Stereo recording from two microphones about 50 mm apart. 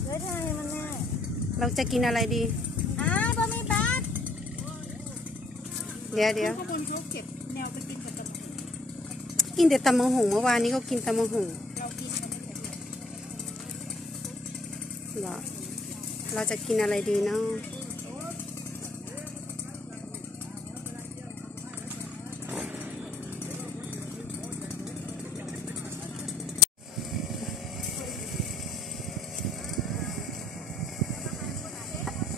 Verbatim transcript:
เฮ้ยทางมันน่ะเราจะกินอะไรดีอ้าวบะหมี่บาทเดี๋ยวเดี๋ยวข้างบนเขาเก็บแนวไปกินกับตำมะหงกินแต่ตำมะหงเมื่อวานนี้เขากินตำมะหงเรากินกันไม่หมดเหรอเราจะกินอะไรดีเนาะ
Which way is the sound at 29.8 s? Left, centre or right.
Centre.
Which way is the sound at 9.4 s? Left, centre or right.
Centre.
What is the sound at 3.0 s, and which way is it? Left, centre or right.
Vehicle, left.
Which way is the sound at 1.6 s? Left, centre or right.
Centre.